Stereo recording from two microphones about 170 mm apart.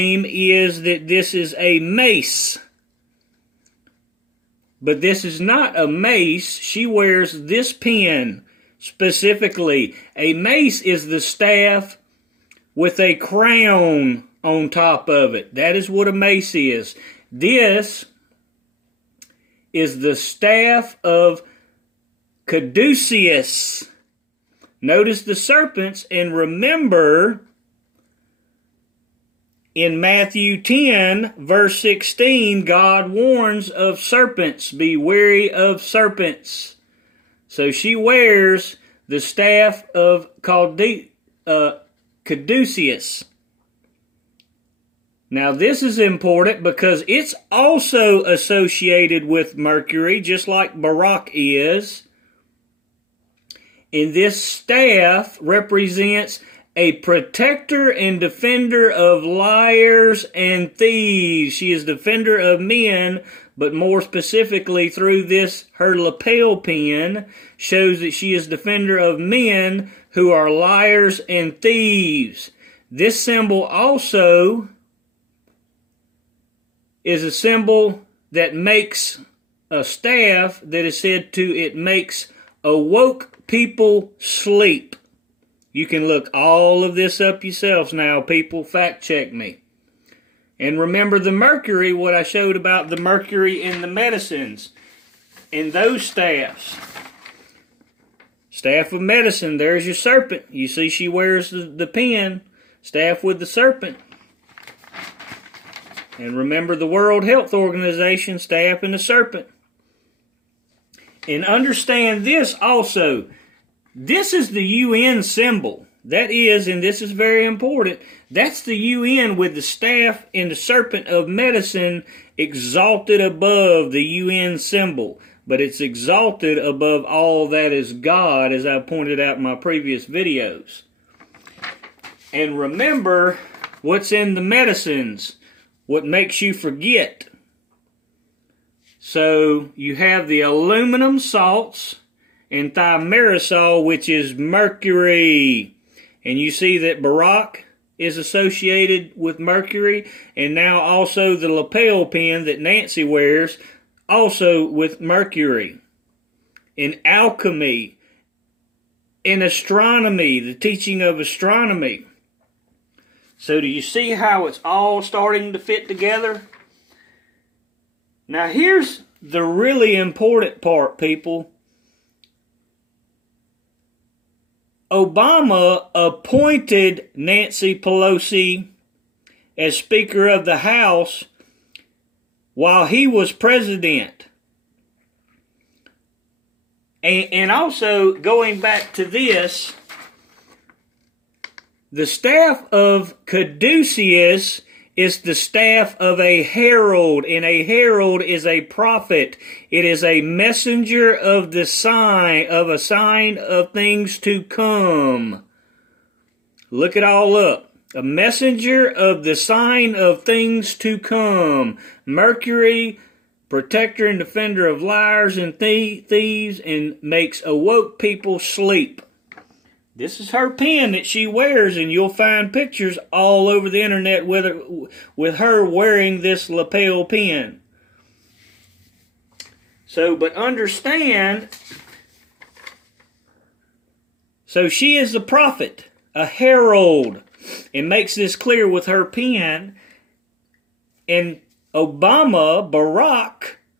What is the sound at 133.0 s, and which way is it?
Speech, 45° right (ahead or behind).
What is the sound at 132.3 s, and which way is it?
Speech, 40° right (ahead or behind).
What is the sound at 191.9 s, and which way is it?
Speech, 65° right (ahead or behind).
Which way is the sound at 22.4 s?
60° right (ahead or behind).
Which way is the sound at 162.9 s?
50° right (ahead or behind).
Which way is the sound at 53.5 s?
60° right (ahead or behind).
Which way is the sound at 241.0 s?
55° right (ahead or behind).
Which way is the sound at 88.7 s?
65° right (ahead or behind).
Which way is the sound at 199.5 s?
60° right (ahead or behind).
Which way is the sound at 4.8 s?
60° right (ahead or behind).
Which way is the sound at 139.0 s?
60° right (ahead or behind).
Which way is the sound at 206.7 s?
60° right (ahead or behind).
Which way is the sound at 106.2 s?
60° right (ahead or behind).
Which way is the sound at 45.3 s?
60° right (ahead or behind).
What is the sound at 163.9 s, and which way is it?
Speech, 30° right (ahead or behind).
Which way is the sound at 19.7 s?
60° right (ahead or behind).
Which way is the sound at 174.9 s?
50° right (ahead or behind).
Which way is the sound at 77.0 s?
65° right (ahead or behind).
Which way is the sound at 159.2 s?
60° right (ahead or behind).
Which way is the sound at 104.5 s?
10° right (ahead or behind).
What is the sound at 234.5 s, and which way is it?
Speech, 55° right (ahead or behind).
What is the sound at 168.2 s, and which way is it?
Speech, 25° right (ahead or behind).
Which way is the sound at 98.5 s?
60° right (ahead or behind).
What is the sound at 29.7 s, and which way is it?
Speech, 55° right (ahead or behind).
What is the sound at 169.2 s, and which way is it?
Speech, 45° right (ahead or behind).